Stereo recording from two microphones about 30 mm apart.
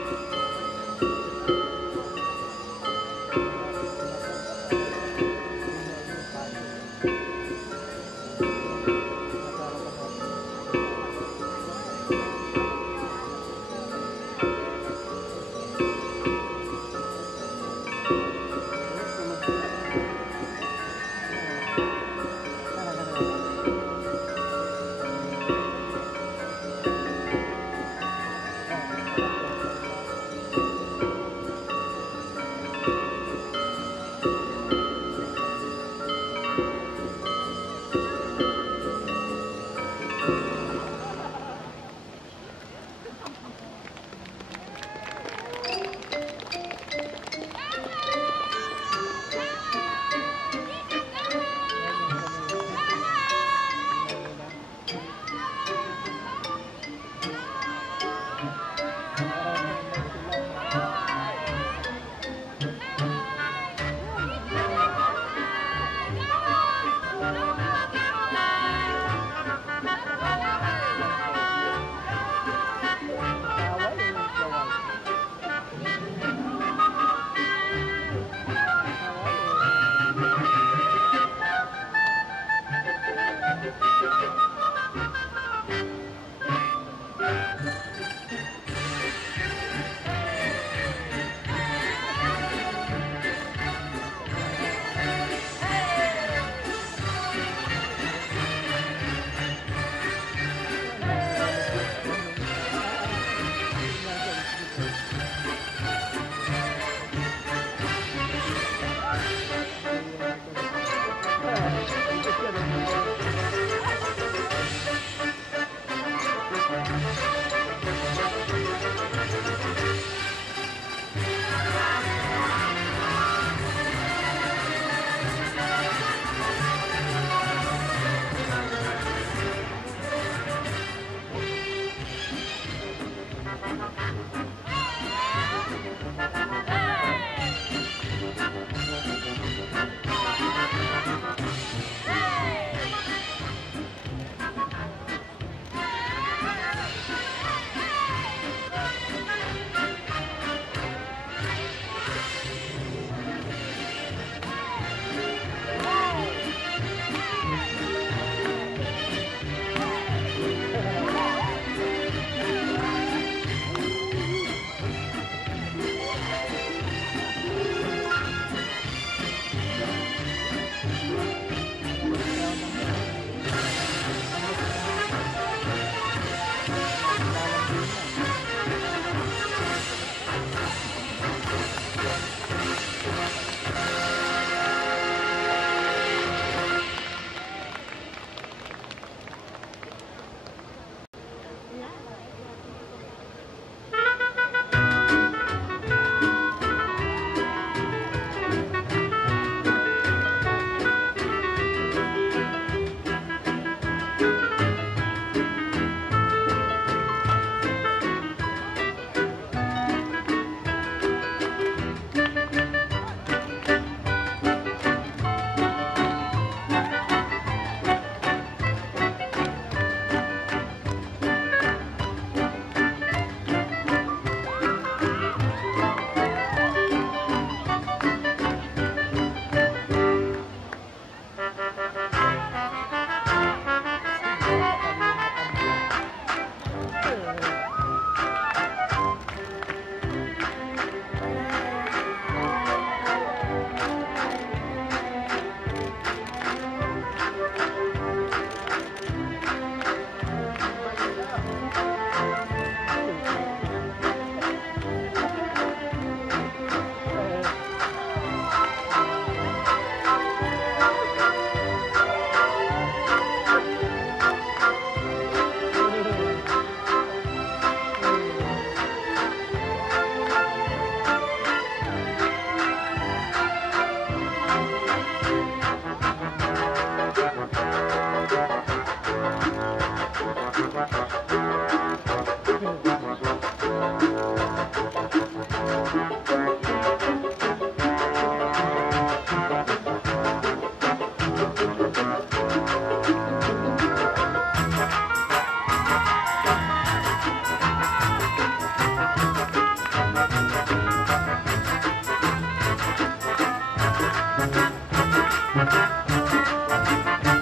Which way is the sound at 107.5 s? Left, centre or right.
Centre.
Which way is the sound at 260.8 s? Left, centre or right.
Centre.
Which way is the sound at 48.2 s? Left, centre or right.
Centre.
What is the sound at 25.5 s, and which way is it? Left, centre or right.
Music, left.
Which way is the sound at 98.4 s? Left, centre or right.
Centre.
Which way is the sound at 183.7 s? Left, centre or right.
Centre.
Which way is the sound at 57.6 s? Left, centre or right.
Centre.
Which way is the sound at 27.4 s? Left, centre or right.
Left.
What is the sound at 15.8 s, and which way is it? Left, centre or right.
Music, left.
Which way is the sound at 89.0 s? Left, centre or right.
Centre.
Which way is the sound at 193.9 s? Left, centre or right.
Centre.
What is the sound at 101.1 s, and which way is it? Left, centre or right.
Music, centre.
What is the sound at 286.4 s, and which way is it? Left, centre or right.
Music, centre.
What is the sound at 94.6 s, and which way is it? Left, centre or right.
Music, centre.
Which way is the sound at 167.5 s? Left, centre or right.
Centre.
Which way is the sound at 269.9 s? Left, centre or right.
Centre.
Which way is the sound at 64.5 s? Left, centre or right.
Centre.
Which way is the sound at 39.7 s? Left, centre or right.
Centre.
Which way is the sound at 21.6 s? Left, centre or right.
Left.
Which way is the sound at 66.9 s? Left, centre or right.
Centre.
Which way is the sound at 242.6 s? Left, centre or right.
Centre.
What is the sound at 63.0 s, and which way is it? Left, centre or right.
Music, centre.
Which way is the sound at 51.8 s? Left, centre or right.
Centre.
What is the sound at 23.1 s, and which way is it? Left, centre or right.
Music, centre.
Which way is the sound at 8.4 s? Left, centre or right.
Centre.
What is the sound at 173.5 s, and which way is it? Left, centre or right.
Music, centre.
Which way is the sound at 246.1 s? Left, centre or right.
Centre.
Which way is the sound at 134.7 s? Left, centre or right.
Centre.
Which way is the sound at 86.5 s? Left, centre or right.
Centre.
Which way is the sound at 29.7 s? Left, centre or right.
Left.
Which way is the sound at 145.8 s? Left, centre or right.
Centre.